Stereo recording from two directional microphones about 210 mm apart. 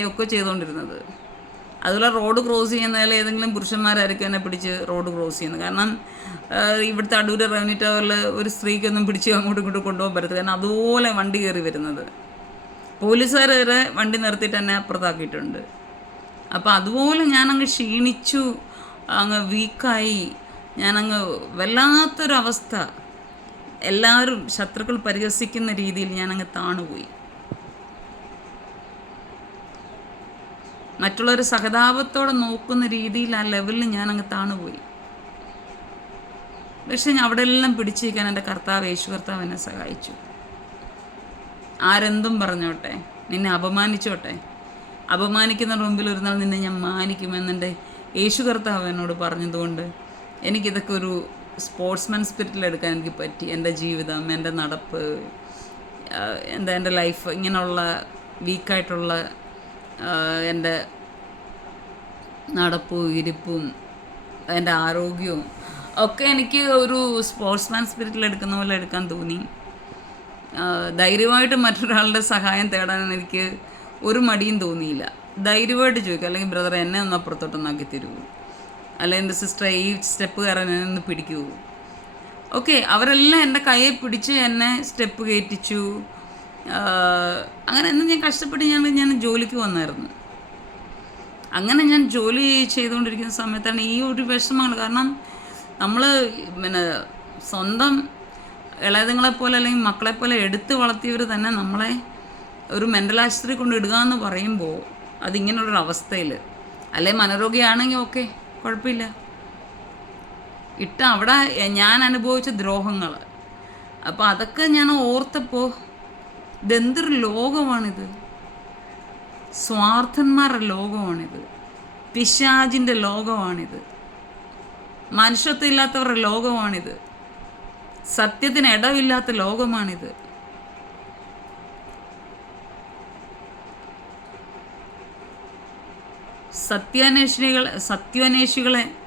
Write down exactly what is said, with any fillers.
ഒക്കെ ചെയ്തുകൊണ്ടിരുന്നത്. അതുപോലെ റോഡ് ക്രോസ് ചെയ്യുന്നതിൽ ഏതെങ്കിലും പുരുഷന്മാരായിരിക്കും എന്നെ പിടിച്ച് റോഡ് ക്രോസ് ചെയ്യുന്നത്. കാരണം ഇവിടുത്തെ അടൂർ റവന്യൂ ടവറിൽ ഒരു സ്ത്രീക്കൊന്നും പിടിച്ച് അങ്ങോട്ടും ഇങ്ങോട്ടും കൊണ്ടുപോകാൻ പറ്റത്തില്ല. കാരണം അതുപോലെ വണ്ടി കയറി വരുന്നത്. പോലീസുകാർ വരെ വണ്ടി നിർത്തിയിട്ട് എന്നെ അപ്പുറത്താക്കിയിട്ടുണ്ട്. അപ്പോൾ അതുപോലെ ഞാനങ്ങ് ക്ഷീണിച്ചു, അങ്ങ് വീക്കായി, ഞാനങ്ങ് വല്ലാത്തൊരവസ്ഥ, എല്ലാവരും ശത്രുക്കൾ പരിഹസിക്കുന്ന രീതിയിൽ ഞാനങ്ങ് താണുപോയി. മറ്റുള്ളവർ സഹതാപത്തോടെ നോക്കുന്ന രീതിയിൽ ആ ലെവലിൽ ഞാനങ്ങ് താണുപോയി. പക്ഷെ ഞാൻ അവിടെ എല്ലാം പിടിച്ചു വയ്ക്കാൻ എൻ്റെ കർത്താവ് യേശു കർത്താവ് എന്നെ സഹായിച്ചു. ആരെന്തും പറഞ്ഞോട്ടെ, നിന്നെ അപമാനിച്ചോട്ടെ, അപമാനിക്കുന്നവരുടെ മുമ്പിൽ ഒരു നാൾ നിന്നെ ഞാൻ മാനിക്കുമെന്നെൻ്റെ യേശു കർത്താവ് എന്നോട് പറഞ്ഞതുകൊണ്ട് എനിക്കിതൊക്കെ ഒരു സ്പോർട്സ്മാൻ സ്പിരിറ്റിലെടുക്കാൻ എനിക്ക് പറ്റി. എൻ്റെ ജീവിതം, എൻ്റെ നടപ്പ്, എന്താ എൻ്റെ ലൈഫ്, ഇങ്ങനെയുള്ള വീക്കായിട്ടുള്ള എൻ്റെ നടപ്പും ഇരിപ്പും എൻ്റെ ആരോഗ്യവും ഒക്കെ എനിക്ക് ഒരു സ്പോർട്സ്മാൻ സ്പിരിറ്റിൽ എടുക്കുന്ന പോലെ എടുക്കാൻ തോന്നി. ധൈര്യമായിട്ട് മറ്റൊരാളുടെ സഹായം തേടാൻ എനിക്ക് ഒരു മടിയും തോന്നിയില്ല. ധൈര്യമായിട്ട് ചോദിക്കുക, അല്ലെങ്കിൽ ബ്രദറെ എന്നെ ഒന്ന് അപ്പുറത്തോട്ടൊന്നാക്കി തരുമോ, അല്ലെങ്കിൽ എൻ്റെ സിസ്റ്ററെ ഈ സ്റ്റെപ്പ് കയറാൻ എന്നെ ഒന്ന് പിടിക്കുമോ. ഓക്കെ, അവരെല്ലാം എൻ്റെ കയ്യെ പിടിച്ച് എന്നെ സ്റ്റെപ്പ് കയറ്റിച്ചു. അങ്ങനെ എന്ന് ഞാൻ കഷ്ടപ്പെട്ട് ഞാൻ ഞാൻ ജോലിക്ക് വന്നായിരുന്നു. അങ്ങനെ ഞാൻ ജോലി ചെയ്തുകൊണ്ടിരിക്കുന്ന സമയത്താണ് ഈ ഒരു വിഷമങ്ങൾ. കാരണം നമ്മൾ പിന്നെ സ്വന്തം ഇളയതുങ്ങളെപ്പോലെ അല്ലെങ്കിൽ മക്കളെപ്പോലെ എടുത്ത് വളർത്തിയവർ തന്നെ നമ്മളെ ഒരു മെൻ്റൽ ആശുപത്രി കൊണ്ട് ഇടുക എന്ന് പറയുമ്പോൾ അതിങ്ങനെയുള്ളൊരവസ്ഥയിൽ, അല്ലെങ്കിൽ മനോരോഗിയാണെങ്കിൽ ഓക്കെ കുഴപ്പമില്ല, ഇട്ട അവിടെ ഞാൻ അനുഭവിച്ച ദ്രോഹങ്ങൾ. അപ്പോൾ അതൊക്കെ ഞാൻ ഓർത്തപ്പോൾ ഇതെന്തൊരു ലോകമാണിത്, സ്വാർത്ഥന്മാരുടെ ലോകമാണിത്, പിശാചിൻ്റെ ലോകമാണിത്, മനുഷ്യത്വം ഇല്ലാത്തവരുടെ ലോകമാണിത്, സത്യത്തിന് ഇടവില്ലാത്ത ലോകമാണിത്. സത്യാന്വേഷികൾ സത്യാന്വേഷികളെ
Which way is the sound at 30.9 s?
10° left (ahead or behind).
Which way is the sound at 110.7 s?
15° left (ahead or behind).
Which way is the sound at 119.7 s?
15° left (ahead or behind).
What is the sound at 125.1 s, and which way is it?
Speech, 15° left (ahead or behind).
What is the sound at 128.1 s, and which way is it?
Speech, 10° left (ahead or behind).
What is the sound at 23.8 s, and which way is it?
Speech, 10° left (ahead or behind).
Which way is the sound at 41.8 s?
15° left (ahead or behind).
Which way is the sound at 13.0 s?
15° left (ahead or behind).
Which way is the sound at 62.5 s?
15° left (ahead or behind).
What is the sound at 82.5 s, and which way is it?
Speech, 10° left (ahead or behind).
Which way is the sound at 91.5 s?
10° left (ahead or behind).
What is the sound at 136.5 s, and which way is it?
Speech, 10° left (ahead or behind).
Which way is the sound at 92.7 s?
10° left (ahead or behind).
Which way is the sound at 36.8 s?
15° left (ahead or behind).